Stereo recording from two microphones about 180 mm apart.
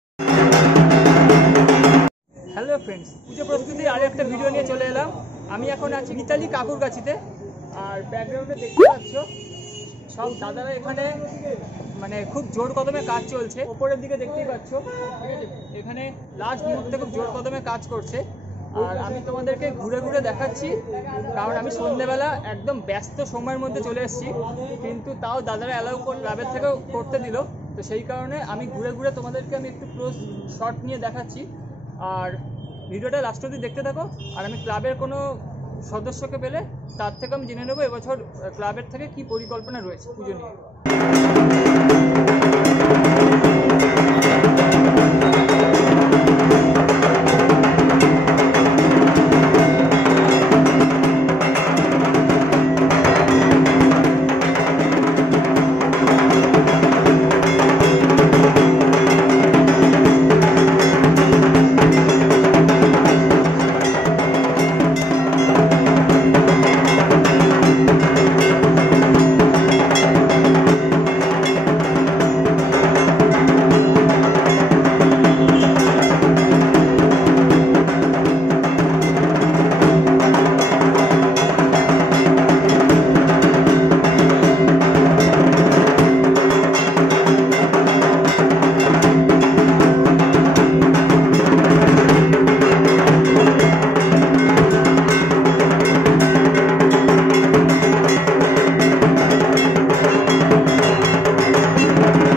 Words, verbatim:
Hello friends, পুজো প্রস্তুতি আর একটা video নিয়ে চলে এলাম। আমি এখন আছি মিতালি কাকুর গাছিতে, আর ব্যাকগ্রাউন্ডে দেখতে পাচ্ছ সব দাদারা এখানে মানে খুব জোর কদমে কাজ চলছে। ওপরের দিকে দেখতেই পাচ্ছ এখানে লাস্ট মুহূর্তে খুব জোর কদমে কাজ করছে। আর আমি তোমাদেরকে ঘুরে ঘুরে দেখাচ্ছি, কারণ আমি সন্ধ্যেবেলা একদম ব্যস্ত সময়ের মধ্যে চলে এসেছি, কিন্তু তাও দাদারা অ্যালাউ করে ক্লাবের থেকেও করতে দিল, তো সেই কারণে আমি ঘুরে ঘুরে তোমাদেরকে আমি একটু ক্লোজ শট নিয়ে দেখাচ্ছি। আর ভিডিওটা লাস্ট অবধি দেখতে থাকো। আর আমি ক্লাবের কোনো সদস্যকে পেলে তার থেকে আমি জেনে নেবো এবছর ক্লাবের থেকে কি পরিকল্পনা রয়েছে পুজো নিয়ে।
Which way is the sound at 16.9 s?
Centre (ahead or behind).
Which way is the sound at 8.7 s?
5° right (ahead or behind).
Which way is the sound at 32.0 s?
Centre (ahead or behind).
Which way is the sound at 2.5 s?
10° right (ahead or behind).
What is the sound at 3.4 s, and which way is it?
A man's voice, 10° right (ahead or behind).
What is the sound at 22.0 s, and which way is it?
A man's voice, centre (ahead or behind).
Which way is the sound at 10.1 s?
15° right (ahead or behind).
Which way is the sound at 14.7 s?
20° left (ahead or behind).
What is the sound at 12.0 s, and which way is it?
Speech, 5° right (ahead or behind).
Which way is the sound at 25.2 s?
Centre (ahead or behind).